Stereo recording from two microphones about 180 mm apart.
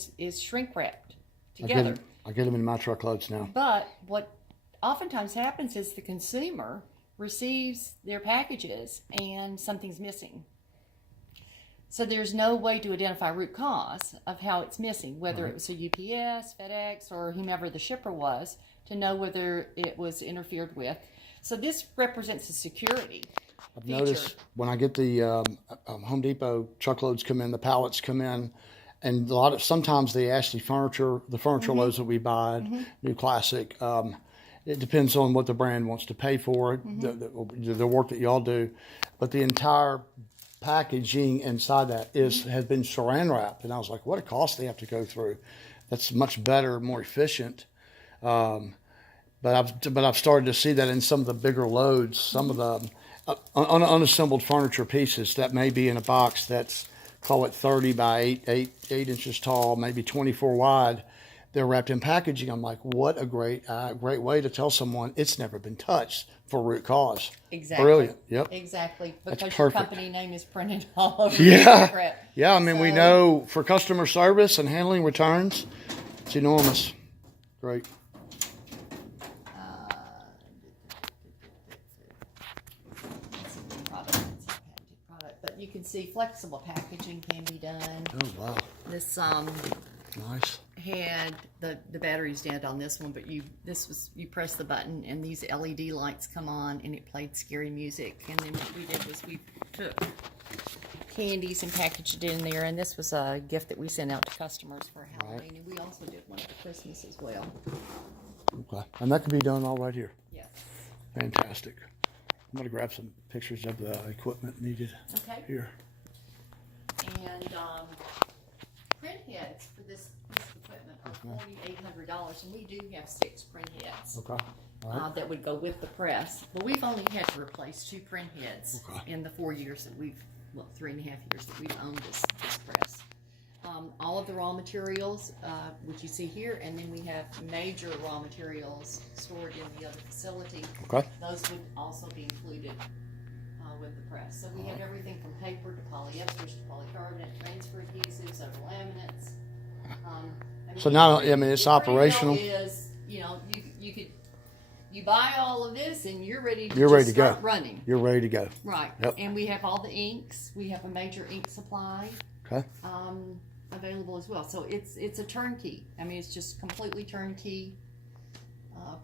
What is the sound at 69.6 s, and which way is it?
Speech, 5° right (ahead or behind).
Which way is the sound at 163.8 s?
50° right (ahead or behind).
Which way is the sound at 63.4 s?
5° left (ahead or behind).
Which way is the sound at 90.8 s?
60° right (ahead or behind).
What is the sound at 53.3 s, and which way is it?
Speech, 10° right (ahead or behind).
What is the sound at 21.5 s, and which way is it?
A woman's voice, 25° right (ahead or behind).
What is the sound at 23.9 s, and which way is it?
Speech, 10° left (ahead or behind).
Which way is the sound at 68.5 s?
35° right (ahead or behind).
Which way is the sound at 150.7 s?
5° left (ahead or behind).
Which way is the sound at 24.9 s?
Centre (ahead or behind).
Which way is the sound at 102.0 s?
25° right (ahead or behind).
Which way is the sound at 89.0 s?
80° right.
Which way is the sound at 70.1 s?
30° right (ahead or behind).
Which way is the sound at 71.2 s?
10° right (ahead or behind).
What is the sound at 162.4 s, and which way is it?
Music, 5° right (ahead or behind).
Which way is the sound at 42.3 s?
5° left (ahead or behind).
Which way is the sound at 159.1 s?
50° right (ahead or behind).